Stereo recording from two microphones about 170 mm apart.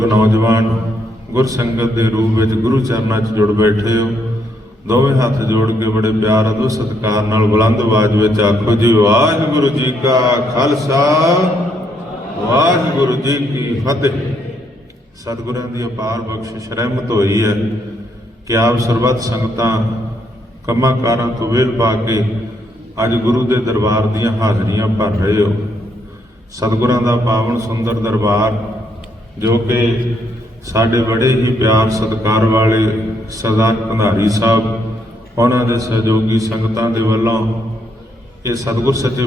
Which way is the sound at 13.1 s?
20° right (ahead or behind).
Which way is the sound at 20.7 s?
20° right (ahead or behind).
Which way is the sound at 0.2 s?
15° right (ahead or behind).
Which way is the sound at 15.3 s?
20° right (ahead or behind).